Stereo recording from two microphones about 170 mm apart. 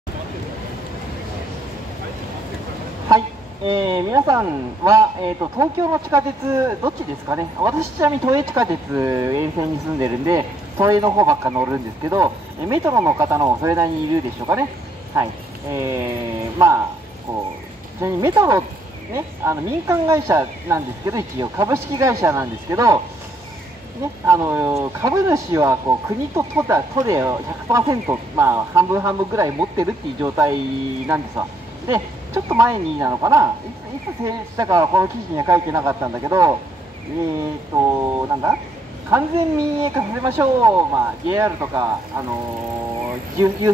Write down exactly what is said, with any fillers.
はい、えー、皆さんは、えーと、東京の地下鉄どっちですかね。私ちなみに都営地下鉄沿線に住んでるんで都営の方ばっか乗るんですけど、メトロの方のそれなりにいるでしょうかね。はい、えー、まあこうちなみにメトロね、あの民間会社なんですけど、一応株式会社なんですけど、ね、あの株主はこう国と都で ひゃくパーセント、まあ、半分半分ぐらい持ってるっていう状態なんですわ。でちょっと前になのかな、いつ成立したかはこの記事には書いてなかったんだけど、えーとなんだ完全民営化させましょう、まあ、ジェイアール とか、あのー、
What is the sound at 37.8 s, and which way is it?
Speech, 20° right (ahead or behind).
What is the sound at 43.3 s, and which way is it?
Speech, 20° right (ahead or behind).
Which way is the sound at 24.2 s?
15° right (ahead or behind).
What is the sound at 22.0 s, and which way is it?
Speech, 15° right (ahead or behind).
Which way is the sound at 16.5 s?
15° right (ahead or behind).